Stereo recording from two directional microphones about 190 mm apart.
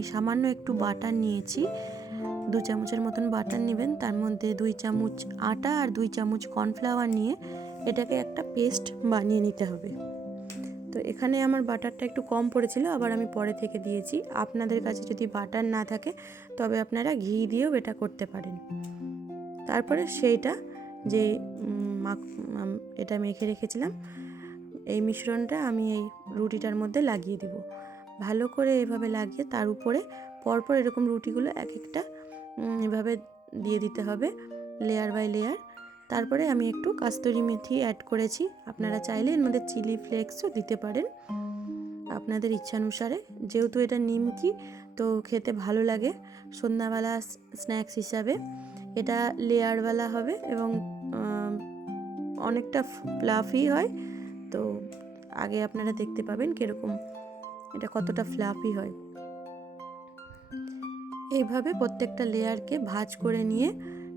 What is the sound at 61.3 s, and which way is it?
Speech, 15° right (ahead or behind).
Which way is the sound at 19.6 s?
15° right (ahead or behind).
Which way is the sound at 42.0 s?
15° right (ahead or behind).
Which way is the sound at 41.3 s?
5° right (ahead or behind).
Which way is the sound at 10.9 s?
15° right (ahead or behind).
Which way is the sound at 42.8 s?
15° right (ahead or behind).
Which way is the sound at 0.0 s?
20° right (ahead or behind).